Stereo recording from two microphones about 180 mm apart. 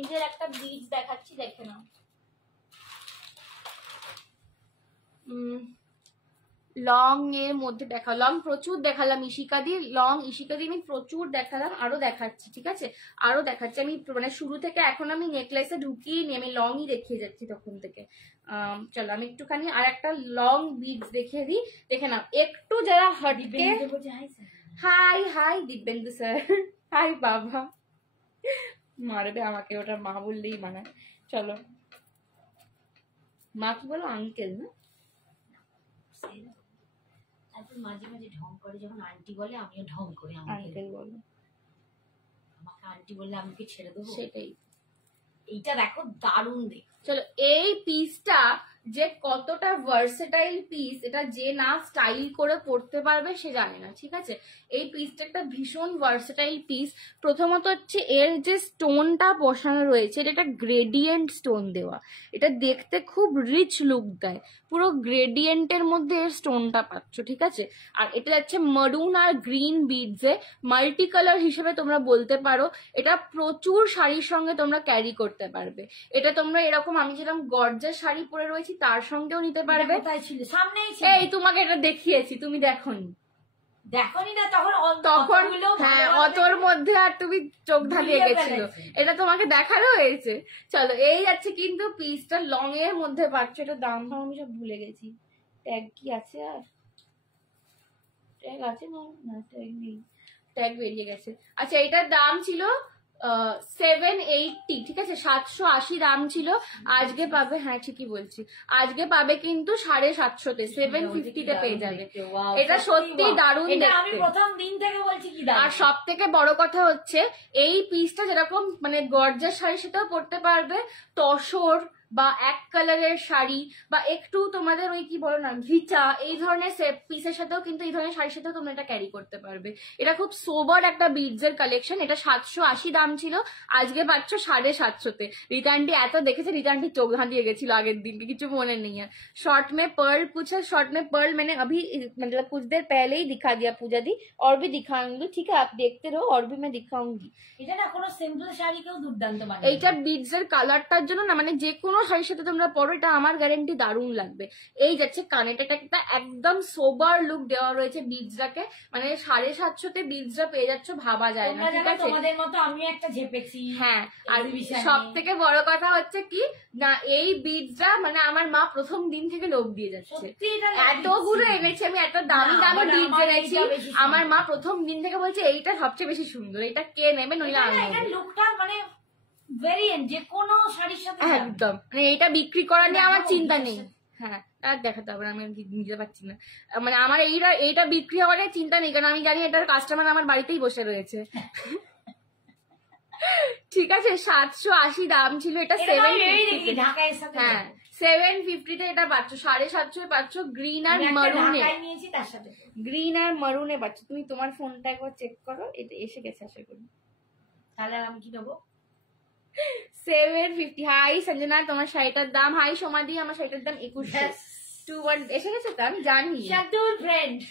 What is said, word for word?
নিজের একটা বীজ দেখাচ্ছি, দেখে নাও। লং এর মধ্যে দেখালাম, প্রচুর দেখালাম ইশিকাদি, লং ইশিকাদি আমি প্রচুর দেখালাম, আরো দেখাচ্ছি, ঠিক আছে, আরো দেখাচ্ছি। আমি মানে শুরু থেকে এখন আমি নেকলেসে ঢুকিয়ে নি, আমি লংই দেখিয়ে যাচ্ছি তখন থেকে। আহ চলো আমি একটুখানি আর একটা লং বিডস দেখিয়ে দিই, দেখে নাও। একটু যারা হটকে, high high Dibyendu sir, high বাবা, মারবে আমাকে, ওটা মা বললেই মানায়। চলো মা কি বলো, আঙ্কেল না, তারপর মাঝে মাঝে ঢং করে, যখন আন্টি বলে আমিও ঢং করি, আঙ্কেল বলো, আমাকে আন্টি বললে আমি কি ছেড়ে দেবো? সেটাই। এইটা দেখো দারুণ দেখ। চলো এই পিসটা যে কতটা ভার্সেটাইল পিস, এটা যে না স্টাইল করে পড়তে পারবে সে জানে না, ঠিক আছে। এই পিসটা একটা ভীষণ ভার্সেটাইল পিস। প্রথমত হচ্ছে এর যে স্টোনটা বসানো রয়েছে, এটা একটা গ্রেডিয়েন্ট স্টোন দেওয়া, এটা দেখতে খুব রিচ লুক দেয়, পুরো গ্রেডিয়েন্টের মধ্যে এর স্টোনটা পাচ্ছ, ঠিক আছে। আর এটা যাচ্ছে মারুন আর গ্রিন বিডসে, মাল্টি কালার হিসেবে তোমরা বলতে পারো। এটা প্রচুর শাড়ির সঙ্গে তোমরা ক্যারি করতে পারবে। এটা তোমরা এরকম আমি যেরকম গর্জার শাড়ি পরে রয়েছি তার সঙ্গেও নিতে পারবে। সামনেই এই তোমাকে এটা দেখিয়েছি, তুমি দেখোনি, দেখোনি না তখন, তখন হ্যাঁ অতর মধ্যে আর তুমি চোখ ধালিয়ে গেছিল, এটা তোমাকে দেখানো হয়েছে। চলো এই যাচ্ছে কিন্তু পিসটা লং এর মধ্যে পাচ্ছ। এটা দাম ভাব আমি সব ভুলে গেছি, ট্যাগ কি আছে, আর ট্যাগ আছে না, না ট্যাগ নেই, ট্যাগ বেরিয়ে গেছে। আচ্ছা এটার দাম ছিল সেভেন এইটটি, ঠিক আছে, সাতশো আশি দাম ছিল, আজকে পাবে, হ্যাঁ ঠিকই বলছি, আজকে পাবে কিন্তু সাড়ে সাতশোতে, সেভেন ফিফটিতে পেয়ে যাবে। এটা সত্যি দারুণ, আমি প্রথম দিন থেকে বলছি কি। আর সব থেকে বড় কথা হচ্ছে এই পিসটা যেরকম মানে গর্জার শাড়ির সাথেও পরতে পারবে, তসর বা এক কালারের শাড়ি বা একটু তোমাদের ওই কি বলো না ভিচা, এই ধরনের পিসের সাথেও কিন্তু এই ধরনের শাড়ির সাথেও তোমরা এটা ক্যারি করতে পারবে। এটা খুব সোবার একটা বিডস এর কালেকশন। এটা সাতশো আশি দাম ছিল, আজকে পাচ্ছ সাড়ে সাতশোতে। রিটার্নটি এত দেখেছে, রিটার্নটি চোখ ধাঁধিয়ে গেছিল আগের দিনকে, কিছু মনে नहीं है। शॉर्ट में पर्ल पूछा, शॉर्ट में पर्ल मैंने अभी मतलब कुछ देर पहले ही दिखा दिया पूजा दी, और भी दिखाऊंगी, ठीक है, आप देखते रहो, और भी मैं दिखाऊंगी। এটা না কোনো সিম্পল শাড়ি কেউ দুর্দান্ত মানে, এইটা বিডস এর কালারটার জন্য না, মানে যে কোনো শাড়ির সাথে তোমরা পরো, এটা আমার গ্যারান্টি দারুণ লাগবে। এই যাচ্ছে কানেটা, একটা একদম সোবার লুক দেওয়া রয়েছে বিডসটাকে, মানে সাড়ে সাতশোতে বিডসটা পেয়ে যাচ্ছ, ভাবা যায় না, ঠিক আছে। তোমাদের মতো আমি একটা ঝেপেছি, হ্যাঁ। আর সব থেকে বড় কথা হচ্ছে কি না, এই বিডসটা মানে আমার মা প্রথম দিন থেকে লোভ দিয়ে যাচ্ছে, এতগুলো এনেছি আমি, এত দামি দামি বিডস এনেছি, আমার মা প্রথম দিন থেকে বলছে এইটা সবচেয়ে বেশি সুন্দর, এটা কে নেবে, নইলে আমি লুকটা মানে ভেরিয়েন্ট যে কোনো শাড়ির সাথে একদম, মানে এটা বিক্রি করা নিয়ে আমার চিন্তা নেই। হ্যাঁ আর দেখাতে হবে, আমি নিতে পারছি না, মানে আমার এইটা এইটা বিক্রি হওয়ার চিন্তা নেই, কারণ আমি জানি এটার কাস্টমার আমার বাড়িতেই বসে রয়েছে। ঠিক আছে, সাতশো আশি দাম ছিল, এটা সেভেন ফিফটি, হ্যাঁ সেভেন ফিফটিতে এটা পাচ্ছ, সাড়ে সাতশো পাচ্ছ, গ্রিন আর মারুনে, গ্রিন আর মারুনে পাচ্ছ। তুমি তোমার ফোনটা একবার চেক করো, এটা এসে গেছে আশা করি, তাহলে আমি কি নেবো। Seven fifty. হাই সঞ্জনা, তোমার শাড়িটার দাম, হাই সোমাদি, আমার শাড়িটার দাম একুশ, টু ওয়ান এসে গেছে তো, আমি জানি।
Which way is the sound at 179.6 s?
35° left (ahead or behind).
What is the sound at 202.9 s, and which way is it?
A woman's voice, 15° right (ahead or behind).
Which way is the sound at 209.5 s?
20° right (ahead or behind).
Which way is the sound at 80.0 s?
30° left (ahead or behind).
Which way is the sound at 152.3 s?
25° right (ahead or behind).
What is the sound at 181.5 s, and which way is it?
A woman's voice, 20° right (ahead or behind).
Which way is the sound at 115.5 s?
25° right (ahead or behind).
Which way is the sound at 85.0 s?
20° right (ahead or behind).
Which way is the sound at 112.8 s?
25° right (ahead or behind).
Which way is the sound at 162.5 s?
35° left (ahead or behind).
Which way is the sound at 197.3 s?
20° right (ahead or behind).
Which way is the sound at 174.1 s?
20° right (ahead or behind).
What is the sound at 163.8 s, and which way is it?
A woman's voice, 20° right (ahead or behind).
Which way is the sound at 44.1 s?
20° right (ahead or behind).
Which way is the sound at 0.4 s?
10° left (ahead or behind).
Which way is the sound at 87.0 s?
20° right (ahead or behind).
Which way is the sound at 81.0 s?
20° right (ahead or behind).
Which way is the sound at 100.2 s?
20° right (ahead or behind).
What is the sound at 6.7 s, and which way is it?
A woman's voice, 15° right (ahead or behind).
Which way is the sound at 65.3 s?
30° right (ahead or behind).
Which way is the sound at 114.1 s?
35° left (ahead or behind).